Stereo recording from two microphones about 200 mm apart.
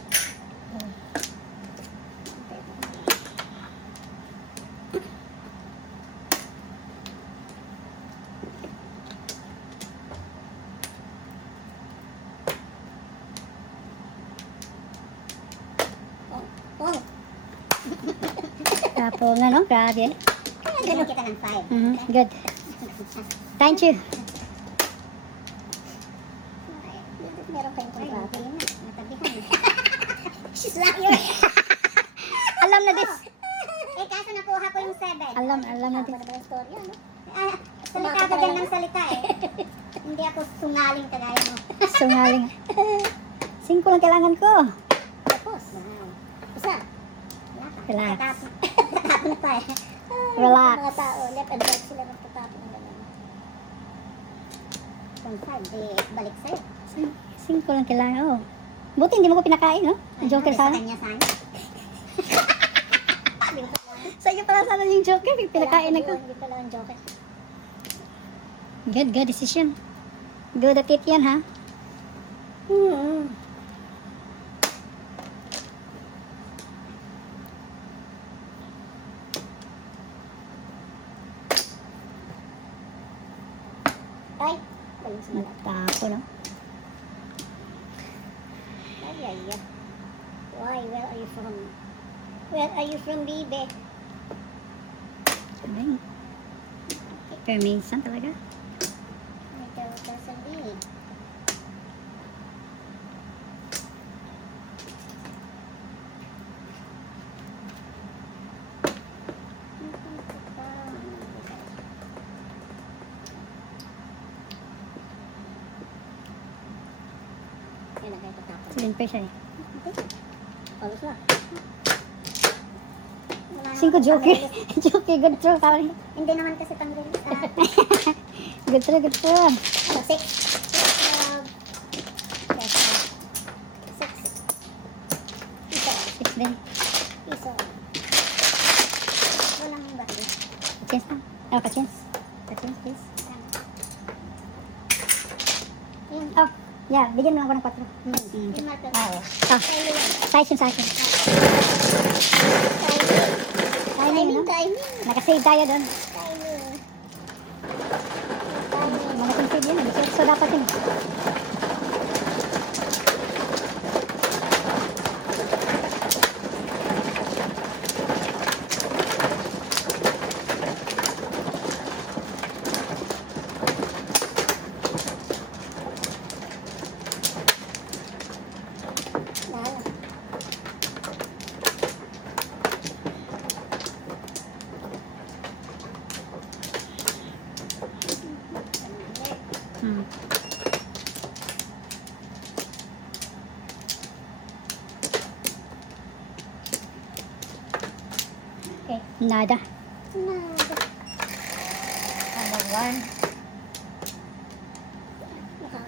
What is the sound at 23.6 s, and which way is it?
A woman's voice, 35° right (ahead or behind).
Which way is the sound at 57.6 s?
35° right (ahead or behind).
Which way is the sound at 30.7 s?
30° right (ahead or behind).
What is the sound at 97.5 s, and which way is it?
Speech, 35° right (ahead or behind).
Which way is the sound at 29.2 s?
30° right (ahead or behind).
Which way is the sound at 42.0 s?
35° right (ahead or behind).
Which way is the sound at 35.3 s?
35° right (ahead or behind).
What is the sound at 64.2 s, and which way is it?
Speech, 20° right (ahead or behind).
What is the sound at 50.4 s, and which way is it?
A child's voice, 30° right (ahead or behind).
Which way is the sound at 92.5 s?
25° right (ahead or behind).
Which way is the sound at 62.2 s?
35° right (ahead or behind).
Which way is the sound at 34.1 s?
15° left (ahead or behind).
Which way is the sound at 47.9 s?
35° right (ahead or behind).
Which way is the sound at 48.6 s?
25° right (ahead or behind).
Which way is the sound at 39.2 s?
25° right (ahead or behind).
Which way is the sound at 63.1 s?
30° right (ahead or behind).